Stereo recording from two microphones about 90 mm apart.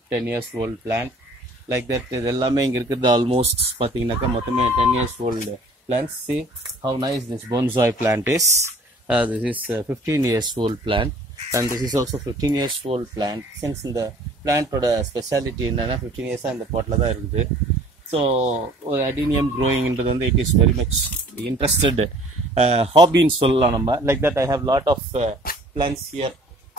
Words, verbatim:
ten years old plant. Like that, idellame inga irukkudu almost pathingnaka mothame ten years old plants. See how nice this bonsai plant is. Uh, this is uh, fifteen years old plant, and this is also fifteen years old plant. Since in the plant oda speciality enna fifteen years ah indha pot la da irukku. So adenium growing into the it is very much interested uh, hobby in solla namba. Like that, I have lot of uh, plants here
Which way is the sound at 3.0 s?
85° right.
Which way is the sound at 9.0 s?
15° right (ahead or behind).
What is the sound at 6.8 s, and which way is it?
Speech, 50° right (ahead or behind).